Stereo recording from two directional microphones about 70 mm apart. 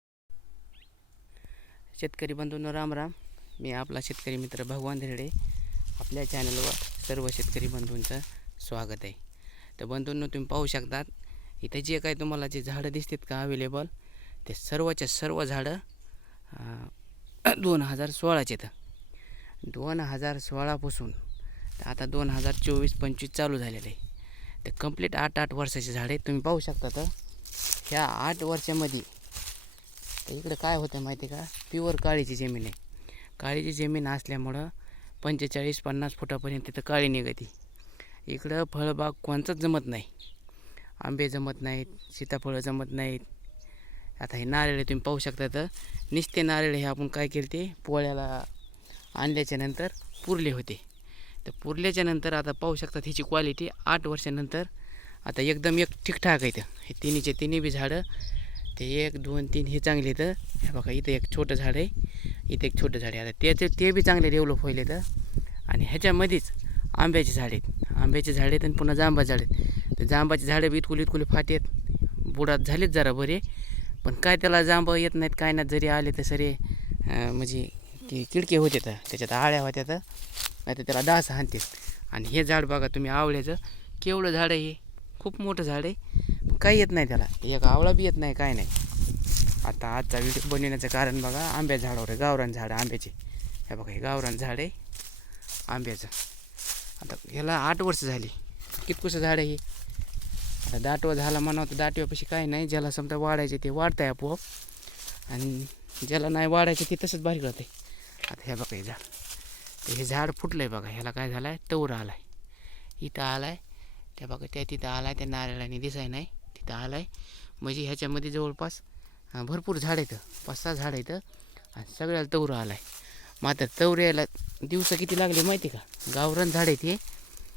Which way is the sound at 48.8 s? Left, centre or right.
Left.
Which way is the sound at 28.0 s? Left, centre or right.
Left.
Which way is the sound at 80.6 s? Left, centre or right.
Left.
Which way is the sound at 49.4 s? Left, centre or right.
Left.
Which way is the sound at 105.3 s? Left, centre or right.
Left.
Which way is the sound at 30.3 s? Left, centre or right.
Left.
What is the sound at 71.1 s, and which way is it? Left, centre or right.
Speech, left.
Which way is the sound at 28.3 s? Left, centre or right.
Left.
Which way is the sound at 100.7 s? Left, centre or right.
Left.